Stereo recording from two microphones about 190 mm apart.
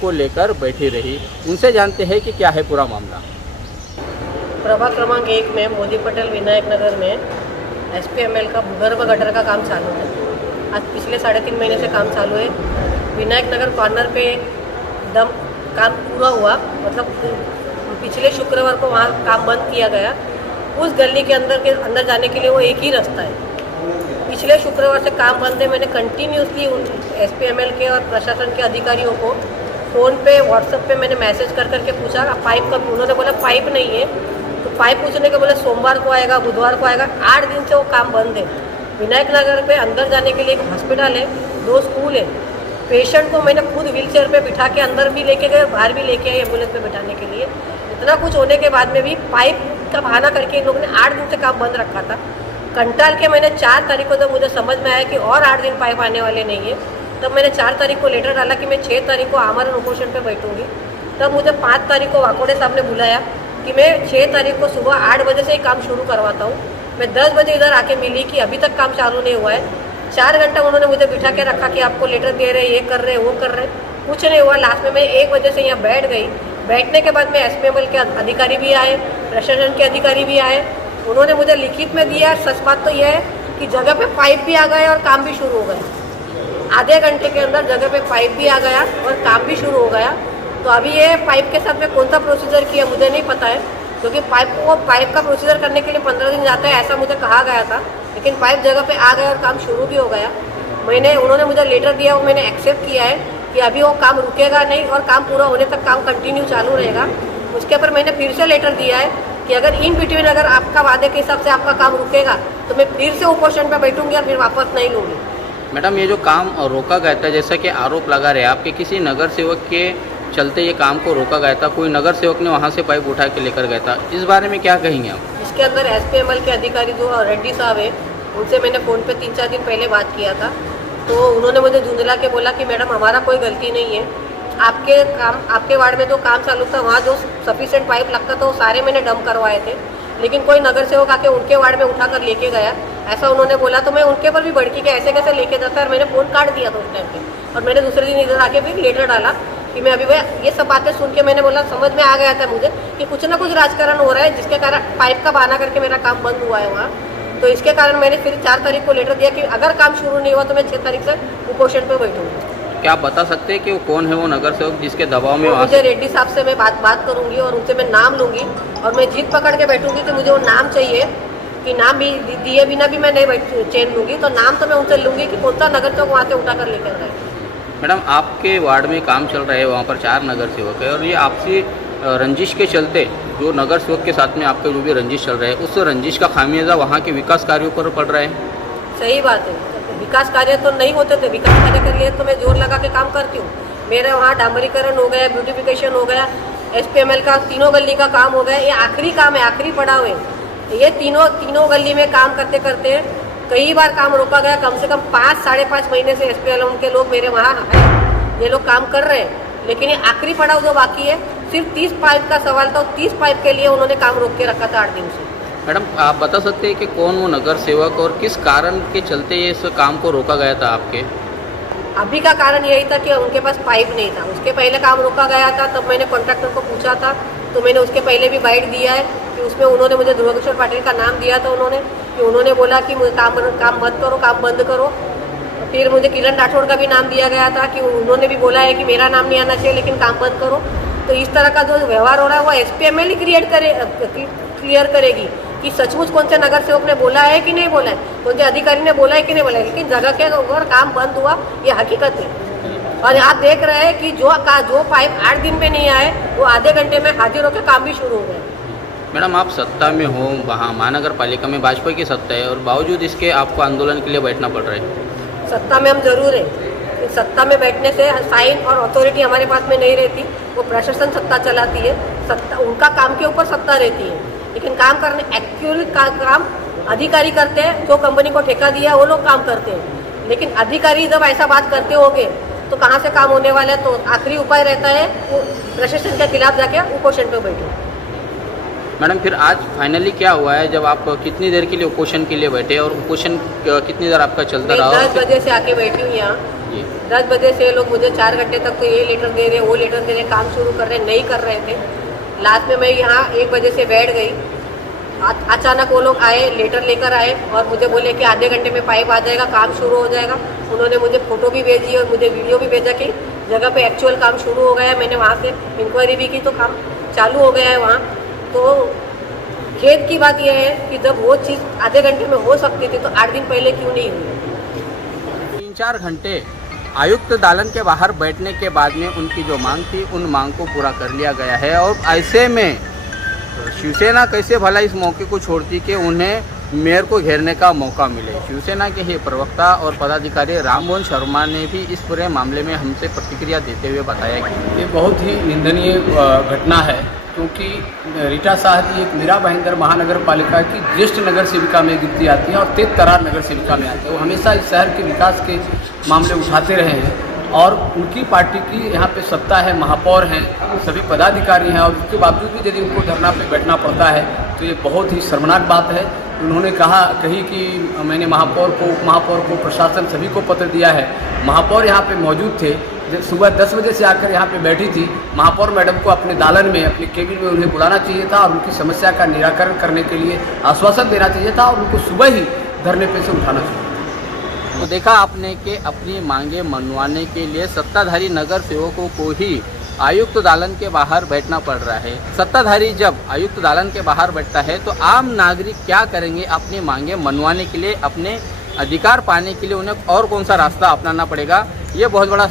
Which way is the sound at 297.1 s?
5° right (ahead or behind).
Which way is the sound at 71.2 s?
5° right (ahead or behind).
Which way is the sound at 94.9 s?
10° right (ahead or behind).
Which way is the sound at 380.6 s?
10° right (ahead or behind).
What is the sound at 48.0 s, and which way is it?
A woman's voice, 5° right (ahead or behind).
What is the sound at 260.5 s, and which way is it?
A man's voice, 5° right (ahead or behind).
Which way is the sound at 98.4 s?
5° right (ahead or behind).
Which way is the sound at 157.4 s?
5° right (ahead or behind).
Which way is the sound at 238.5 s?
5° right (ahead or behind).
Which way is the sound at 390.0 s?
5° right (ahead or behind).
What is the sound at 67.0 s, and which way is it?
A woman's voice, 5° right (ahead or behind).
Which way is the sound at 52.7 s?
5° right (ahead or behind).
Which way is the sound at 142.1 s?
5° right (ahead or behind).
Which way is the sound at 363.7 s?
10° right (ahead or behind).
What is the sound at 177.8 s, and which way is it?
A man's voice, 5° right (ahead or behind).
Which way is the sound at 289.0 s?
5° right (ahead or behind).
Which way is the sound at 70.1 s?
5° right (ahead or behind).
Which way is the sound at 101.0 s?
5° right (ahead or behind).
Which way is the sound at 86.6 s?
5° right (ahead or behind).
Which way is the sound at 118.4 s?
5° right (ahead or behind).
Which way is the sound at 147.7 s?
5° right (ahead or behind).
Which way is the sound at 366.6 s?
10° right (ahead or behind).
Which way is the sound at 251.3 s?
10° right (ahead or behind).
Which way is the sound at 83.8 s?
5° right (ahead or behind).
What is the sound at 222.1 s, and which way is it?
A woman's voice, 10° right (ahead or behind).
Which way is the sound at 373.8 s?
15° right (ahead or behind).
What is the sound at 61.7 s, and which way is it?
A woman's voice, 5° right (ahead or behind).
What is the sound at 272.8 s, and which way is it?
A woman's voice, 5° right (ahead or behind).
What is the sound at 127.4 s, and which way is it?
Speech, 5° right (ahead or behind).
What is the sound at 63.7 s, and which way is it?
A woman's voice, 5° right (ahead or behind).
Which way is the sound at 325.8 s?
10° right (ahead or behind).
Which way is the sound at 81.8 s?
5° right (ahead or behind).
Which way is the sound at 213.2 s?
5° right (ahead or behind).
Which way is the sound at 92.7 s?
5° right (ahead or behind).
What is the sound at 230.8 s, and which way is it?
A woman's voice, 5° right (ahead or behind).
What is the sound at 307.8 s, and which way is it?
A man's voice, 5° right (ahead or behind).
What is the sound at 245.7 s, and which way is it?
A man's voice, 5° right (ahead or behind).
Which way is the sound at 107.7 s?
5° right (ahead or behind).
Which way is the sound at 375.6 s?
10° right (ahead or behind).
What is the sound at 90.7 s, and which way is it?
A woman's voice, 5° right (ahead or behind).